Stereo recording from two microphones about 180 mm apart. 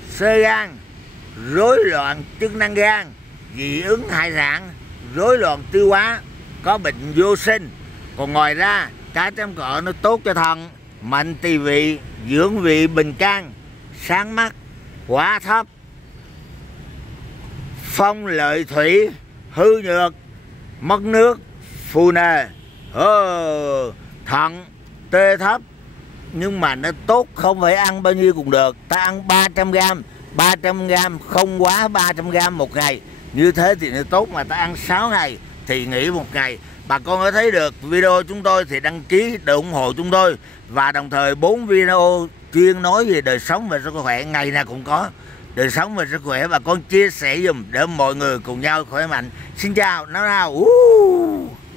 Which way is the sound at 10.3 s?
10° left (ahead or behind).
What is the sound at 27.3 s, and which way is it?
Speech, 30° left (ahead or behind).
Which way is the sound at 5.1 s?
15° right (ahead or behind).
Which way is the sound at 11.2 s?
5° left (ahead or behind).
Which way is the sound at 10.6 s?
10° left (ahead or behind).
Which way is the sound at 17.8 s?
Centre (ahead or behind).